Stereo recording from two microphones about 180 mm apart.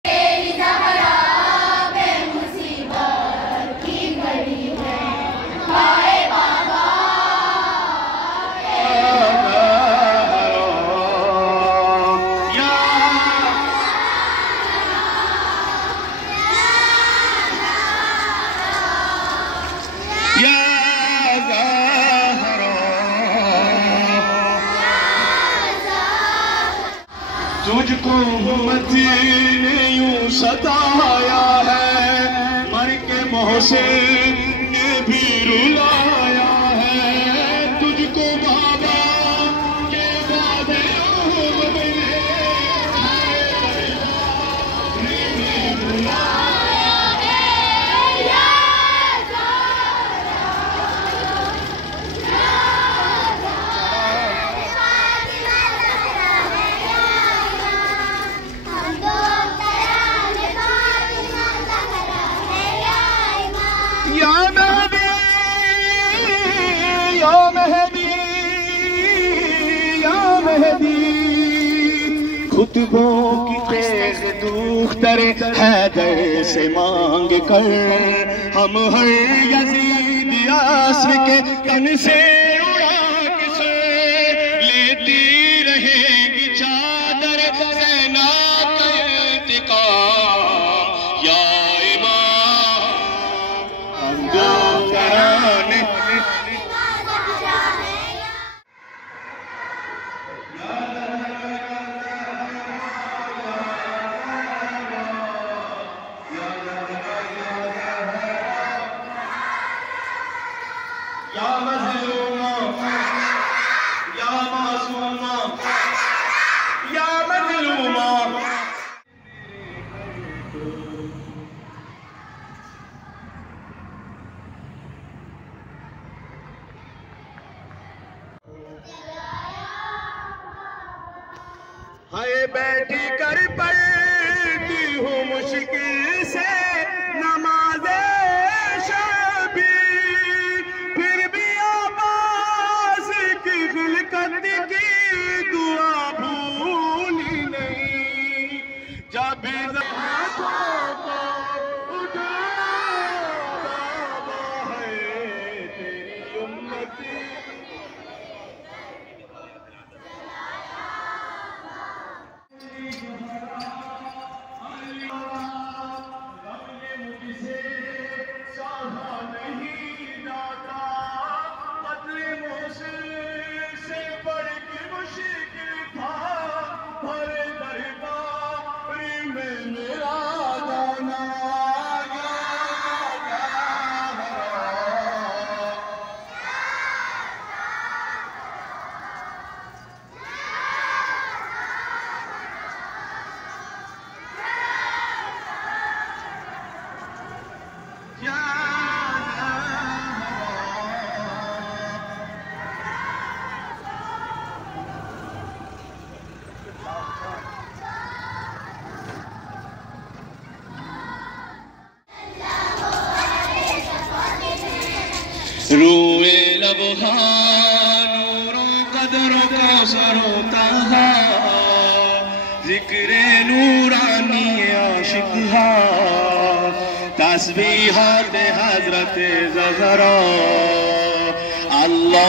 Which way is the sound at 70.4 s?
25° left (ahead or behind).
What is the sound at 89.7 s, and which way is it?
Music, 30° left (ahead or behind).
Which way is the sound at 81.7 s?
45° left (ahead or behind).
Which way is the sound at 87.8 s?
35° left (ahead or behind).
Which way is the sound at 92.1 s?
30° left (ahead or behind).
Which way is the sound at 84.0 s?
45° left (ahead or behind).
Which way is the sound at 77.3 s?
40° left (ahead or behind).